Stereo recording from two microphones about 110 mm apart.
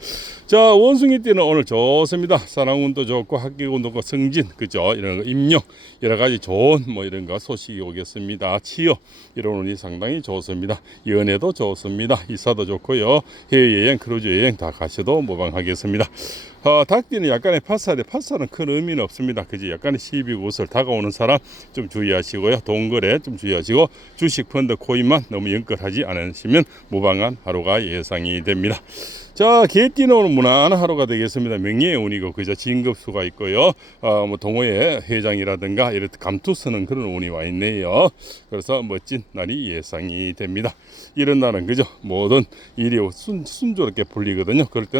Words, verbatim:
자, 원숭이띠는 오늘 좋습니다. 사랑운도 좋고 학기운도 좋고 승진, 그죠? 이런 거 임용 여러 가지 좋은 뭐 이런 거 소식이 오겠습니다. 치유 이런 운이 상당히 좋습니다. 연애도 좋습니다. 이사도 좋고요. 해외여행, 크루즈 여행 다 가셔도 무방하겠습니다. 어, 닭띠는 약간의 파살에 파살은 큰 의미는 없습니다. 그지? 약간의 시비구설 다가오는 사람 좀 주의하시고요. 동거래 좀 주의하시고 주식 펀드 코인만 너무 연끌하지 않으시면 무방한 하루가 예상이 됩니다. 자, 개띠는 오늘 무난한 하루가 되겠습니다. 명예의 운이고 그저 진급수가 있고요. 어, 뭐 동호회 회장이라든가 이렇게 감투 쓰는 그런 운이 와 있네요. 그래서 멋진 날이 예상이 됩니다. 이런 날은 그죠? 모든 일이 순, 순조롭게 풀리거든요. 그럴 때는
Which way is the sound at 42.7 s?
30° right (ahead or behind).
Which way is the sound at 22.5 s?
25° right (ahead or behind).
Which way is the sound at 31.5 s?
25° right (ahead or behind).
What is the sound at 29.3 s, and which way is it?
Speech, 35° right (ahead or behind).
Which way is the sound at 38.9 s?
30° right (ahead or behind).